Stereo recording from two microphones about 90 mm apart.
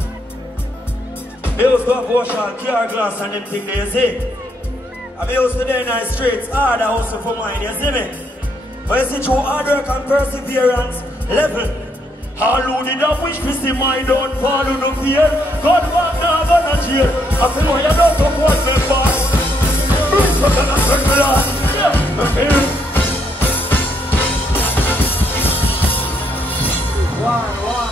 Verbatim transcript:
They used to have wash all car glass and them thing there, you see? And they used to do in the streets, hard hustle for mine, you see me? But you see, through hard work and perseverance, level. All who did a wish to see my don't fall on the fear. God back now, but not jail. I feel like you don't support me, boss. Bring something and turn me on. Yeah, okay. One, one.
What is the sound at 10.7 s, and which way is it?
Music, 25° left (ahead or behind).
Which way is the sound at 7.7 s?
25° left (ahead or behind).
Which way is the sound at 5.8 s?
15° right (ahead or behind).